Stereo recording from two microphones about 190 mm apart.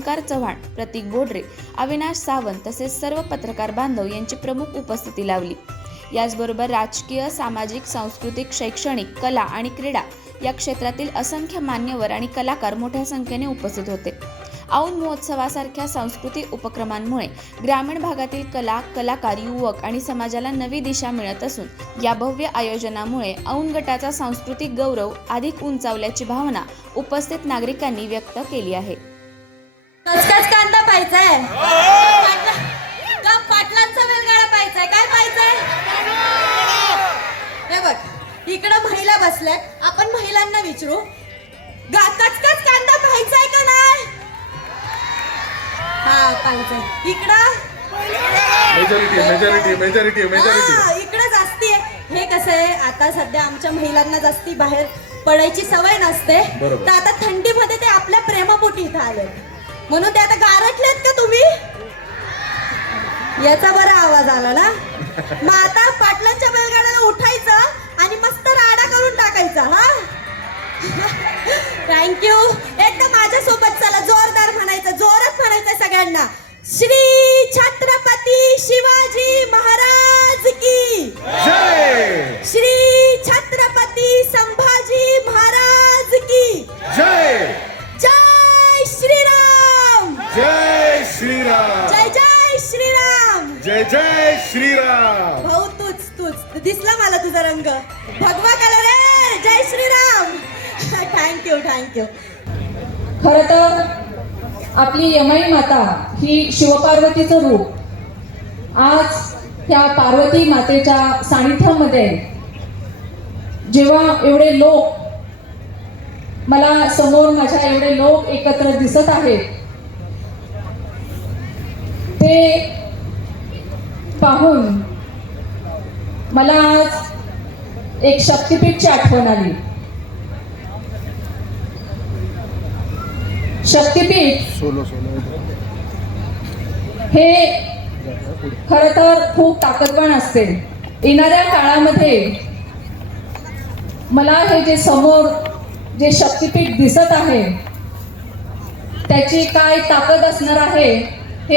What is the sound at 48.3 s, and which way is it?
Run, 35° right (ahead or behind).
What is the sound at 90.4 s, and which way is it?
Crowd, 65° left (ahead or behind).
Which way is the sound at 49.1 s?
60° left (ahead or behind).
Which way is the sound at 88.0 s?
65° left (ahead or behind).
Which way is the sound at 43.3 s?
60° left (ahead or behind).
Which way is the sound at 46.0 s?
60° left (ahead or behind).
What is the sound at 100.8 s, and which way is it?
Speech, 65° left (ahead or behind).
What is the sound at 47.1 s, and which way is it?
A child's voice, 60° left (ahead or behind).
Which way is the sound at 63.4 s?
60° left (ahead or behind).